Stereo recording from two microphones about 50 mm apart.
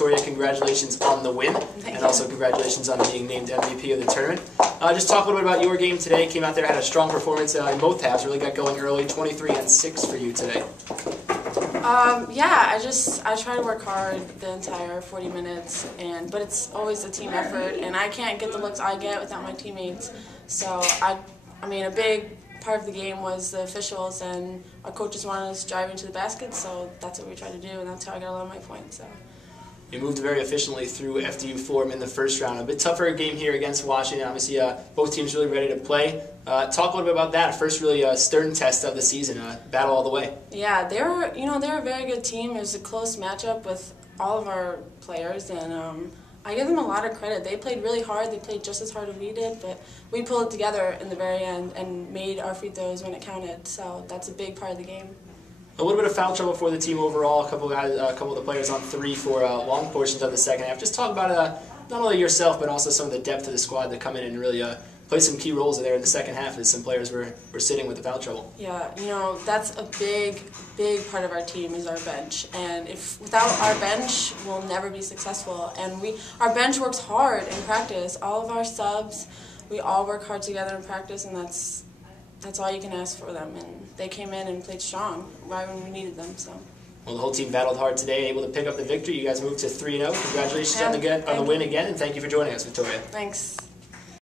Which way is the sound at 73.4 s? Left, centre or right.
Left.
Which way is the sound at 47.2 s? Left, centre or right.
Centre.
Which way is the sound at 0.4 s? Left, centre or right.
Centre.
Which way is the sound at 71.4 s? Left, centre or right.
Centre.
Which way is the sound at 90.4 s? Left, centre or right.
Centre.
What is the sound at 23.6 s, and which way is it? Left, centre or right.
A man's voice, centre.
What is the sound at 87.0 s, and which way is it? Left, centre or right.
A man's voice, centre.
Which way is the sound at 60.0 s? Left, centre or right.
Centre.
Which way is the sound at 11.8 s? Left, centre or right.
Centre.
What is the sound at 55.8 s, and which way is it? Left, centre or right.
A man's voice, centre.